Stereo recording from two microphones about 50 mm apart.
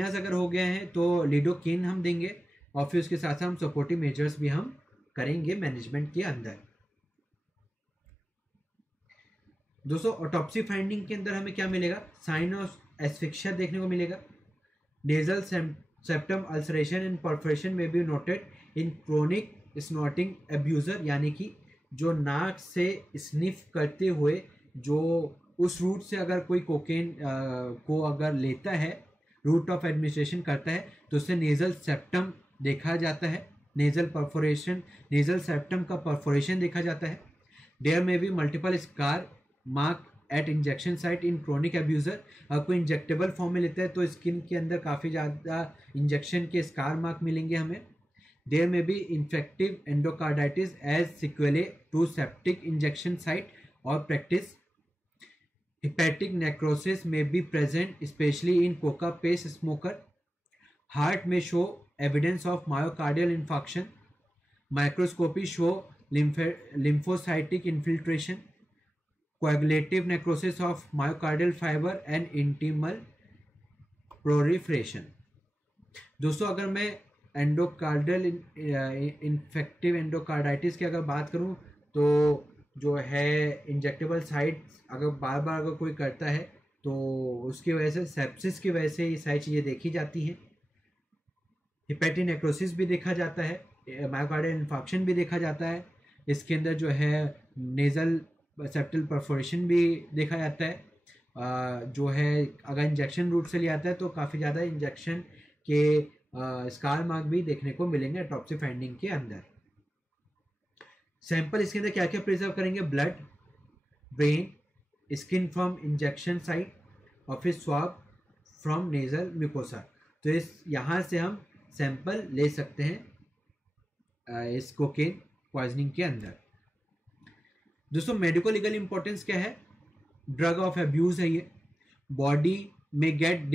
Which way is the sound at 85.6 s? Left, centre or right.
Centre.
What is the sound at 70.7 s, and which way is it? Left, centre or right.
Speech, centre.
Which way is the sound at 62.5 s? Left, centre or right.
Centre.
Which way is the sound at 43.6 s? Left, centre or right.
Left.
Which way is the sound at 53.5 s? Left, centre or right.
Centre.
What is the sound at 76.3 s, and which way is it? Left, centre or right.
Speech, centre.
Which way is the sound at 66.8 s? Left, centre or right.
Centre.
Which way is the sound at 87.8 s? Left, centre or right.
Centre.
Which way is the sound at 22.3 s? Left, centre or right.
Centre.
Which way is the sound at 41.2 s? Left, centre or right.
Left.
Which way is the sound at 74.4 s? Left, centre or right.
Centre.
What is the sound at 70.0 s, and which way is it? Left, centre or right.
Speech, centre.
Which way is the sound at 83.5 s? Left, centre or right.
Left.